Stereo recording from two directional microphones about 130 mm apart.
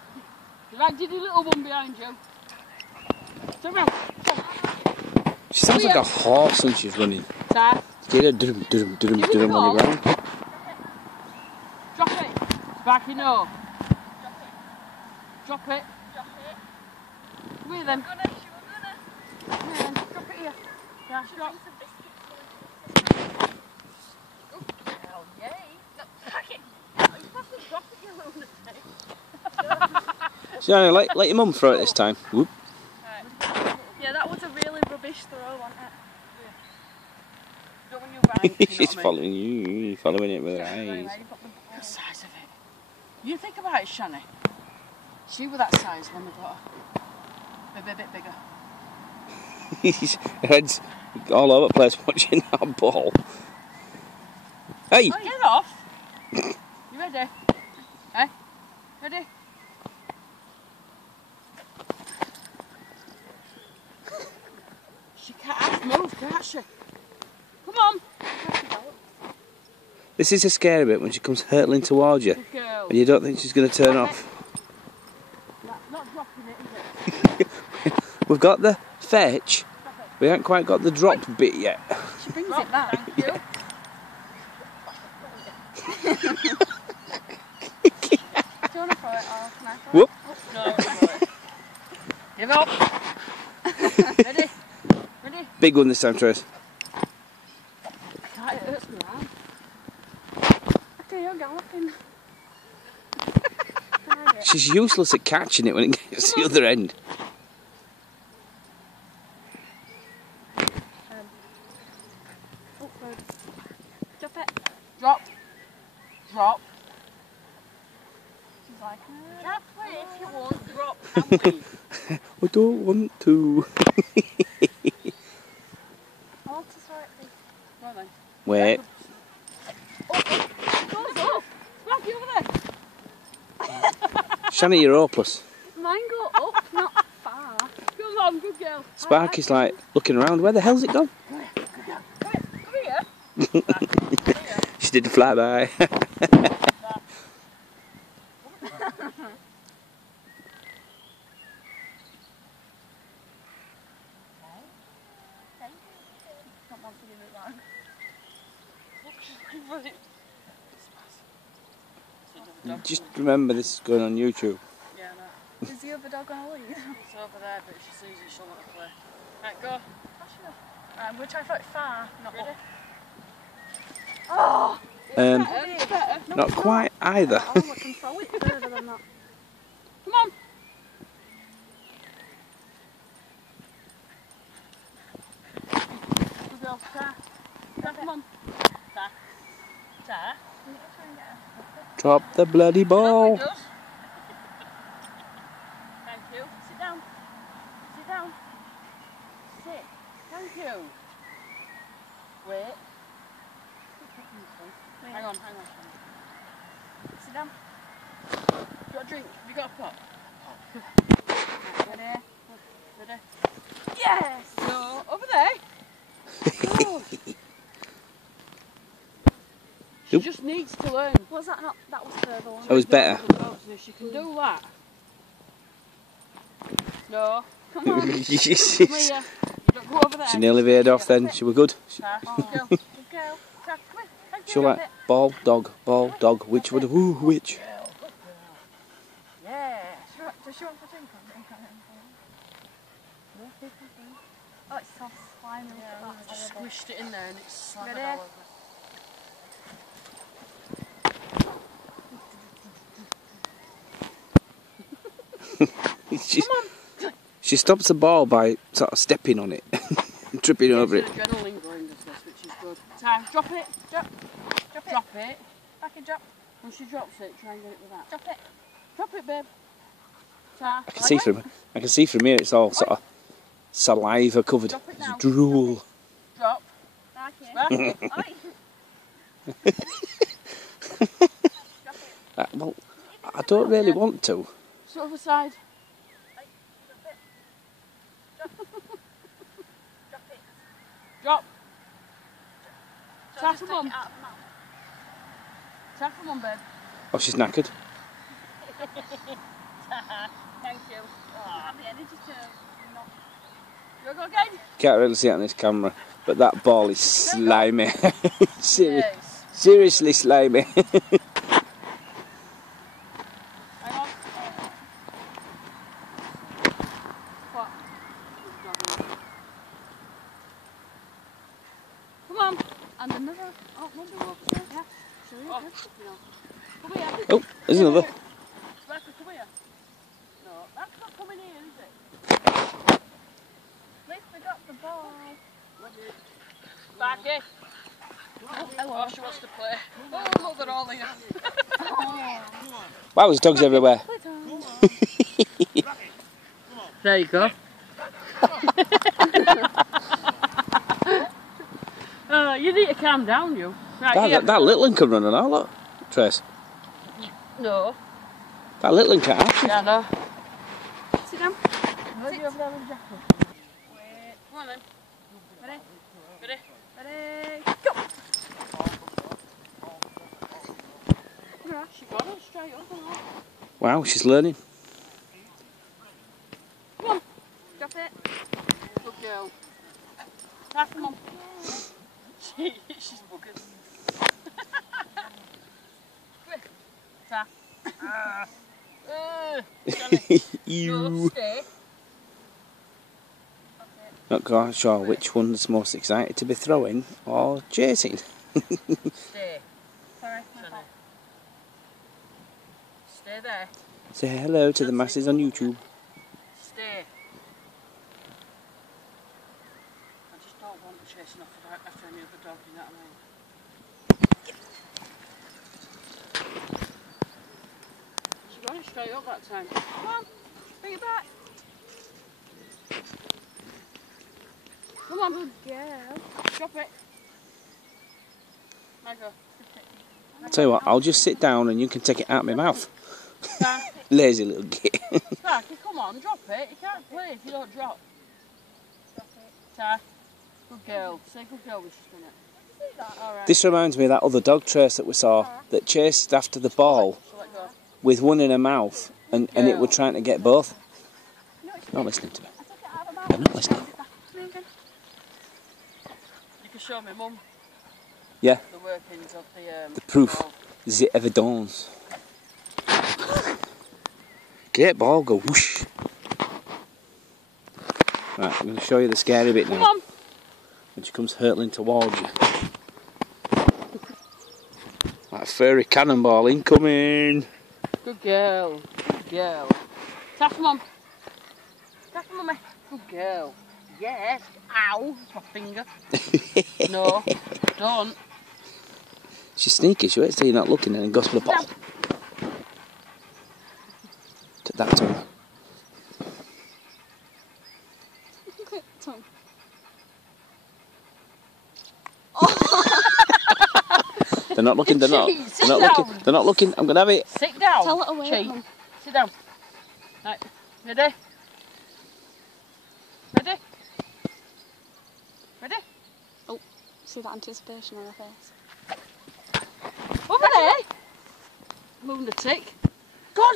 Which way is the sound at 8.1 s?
20° right (ahead or behind).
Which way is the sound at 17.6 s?
40° right (ahead or behind).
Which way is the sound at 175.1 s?
10° right (ahead or behind).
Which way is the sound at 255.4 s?
10° right (ahead or behind).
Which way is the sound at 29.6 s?
5° left (ahead or behind).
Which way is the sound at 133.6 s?
45° right (ahead or behind).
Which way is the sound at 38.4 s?
15° right (ahead or behind).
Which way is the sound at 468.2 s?
15° right (ahead or behind).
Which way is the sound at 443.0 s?
10° right (ahead or behind).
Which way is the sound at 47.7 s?
15° right (ahead or behind).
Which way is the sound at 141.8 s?
15° right (ahead or behind).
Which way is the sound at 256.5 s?
45° right (ahead or behind).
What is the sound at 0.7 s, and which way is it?
Speech, 30° right (ahead or behind).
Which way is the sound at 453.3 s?
5° right (ahead or behind).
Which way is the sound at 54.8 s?
15° right (ahead or behind).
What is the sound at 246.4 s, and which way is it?
Speech, 20° right (ahead or behind).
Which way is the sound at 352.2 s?
Centre (ahead or behind).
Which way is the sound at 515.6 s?
20° right (ahead or behind).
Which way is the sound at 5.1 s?
15° right (ahead or behind).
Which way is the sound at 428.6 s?
25° right (ahead or behind).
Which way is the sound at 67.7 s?
50° right (ahead or behind).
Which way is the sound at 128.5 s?
15° right (ahead or behind).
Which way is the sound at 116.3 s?
25° right (ahead or behind).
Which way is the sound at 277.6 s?
15° right (ahead or behind).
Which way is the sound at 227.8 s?
30° right (ahead or behind).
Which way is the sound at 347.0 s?
15° right (ahead or behind).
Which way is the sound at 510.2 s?
10° right (ahead or behind).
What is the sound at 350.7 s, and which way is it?
Chicken, 25° right (ahead or behind).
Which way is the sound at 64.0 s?
45° right (ahead or behind).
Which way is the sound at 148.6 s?
15° right (ahead or behind).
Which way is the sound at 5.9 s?
20° right (ahead or behind).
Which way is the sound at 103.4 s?
40° right (ahead or behind).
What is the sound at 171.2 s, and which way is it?
Speech, 20° right (ahead or behind).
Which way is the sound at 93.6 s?
40° right (ahead or behind).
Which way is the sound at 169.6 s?
5° right (ahead or behind).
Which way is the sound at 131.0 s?
40° right (ahead or behind).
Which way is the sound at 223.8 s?
45° right (ahead or behind).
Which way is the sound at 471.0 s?
15° right (ahead or behind).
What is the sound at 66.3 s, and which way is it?
Speech, 55° right (ahead or behind).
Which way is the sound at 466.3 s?
30° left (ahead or behind).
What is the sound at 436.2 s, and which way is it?
Speech, 30° right (ahead or behind).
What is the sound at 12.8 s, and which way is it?
Speech, 40° right (ahead or behind).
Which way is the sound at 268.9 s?
25° right (ahead or behind).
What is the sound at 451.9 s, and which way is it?
Speech, 15° right (ahead or behind).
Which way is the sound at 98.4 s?
40° right (ahead or behind).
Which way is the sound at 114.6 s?
35° right (ahead or behind).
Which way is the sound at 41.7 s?
20° right (ahead or behind).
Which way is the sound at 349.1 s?
10° right (ahead or behind).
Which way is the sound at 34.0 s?
5° right (ahead or behind).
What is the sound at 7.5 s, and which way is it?
Speech, 40° right (ahead or behind).